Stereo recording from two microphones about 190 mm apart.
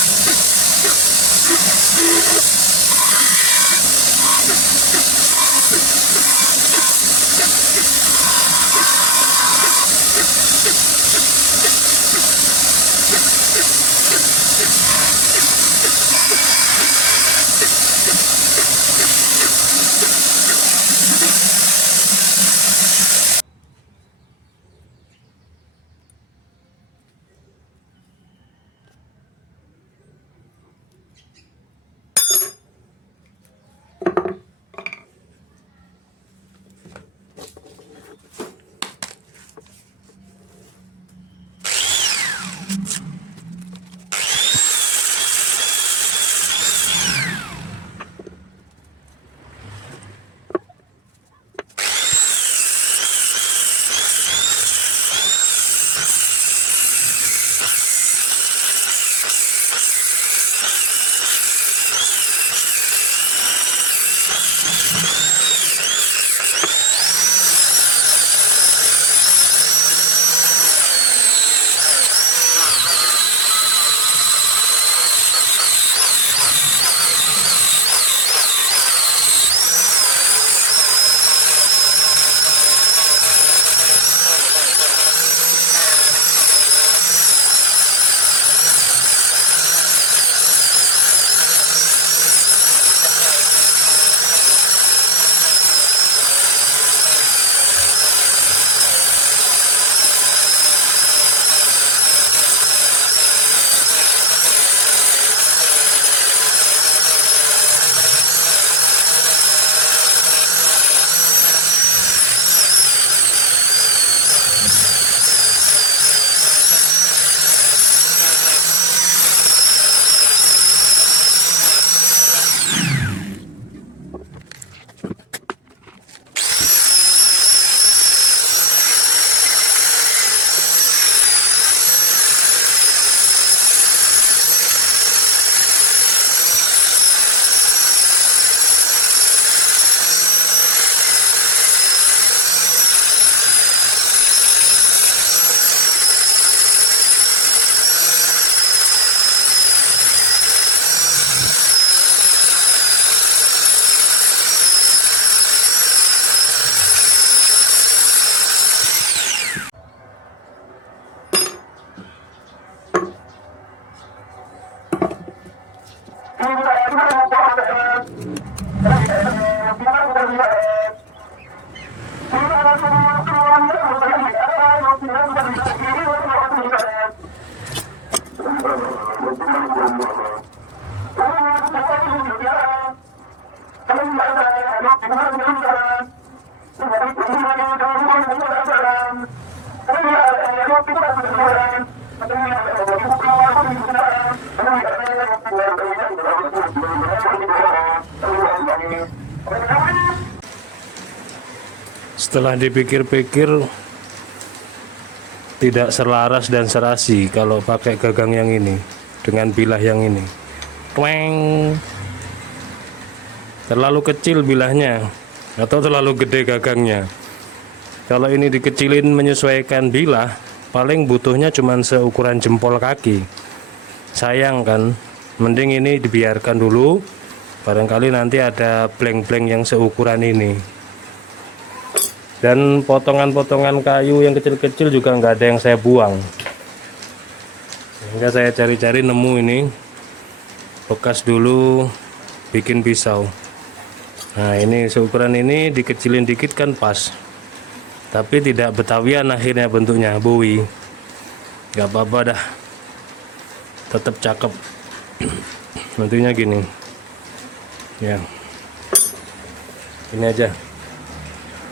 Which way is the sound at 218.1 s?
55° right (ahead or behind).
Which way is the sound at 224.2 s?
55° right (ahead or behind).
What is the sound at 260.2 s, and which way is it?
Speech, 20° right (ahead or behind).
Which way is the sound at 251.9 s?
65° right (ahead or behind).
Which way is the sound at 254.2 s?
65° right (ahead or behind).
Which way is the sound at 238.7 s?
40° right (ahead or behind).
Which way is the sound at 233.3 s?
15° left (ahead or behind).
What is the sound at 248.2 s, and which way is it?
Speech, 55° right (ahead or behind).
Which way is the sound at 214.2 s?
50° right (ahead or behind).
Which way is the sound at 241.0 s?
60° right (ahead or behind).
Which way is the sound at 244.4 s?
55° right (ahead or behind).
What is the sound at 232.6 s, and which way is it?
Speech, 5° right (ahead or behind).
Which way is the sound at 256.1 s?
60° right (ahead or behind).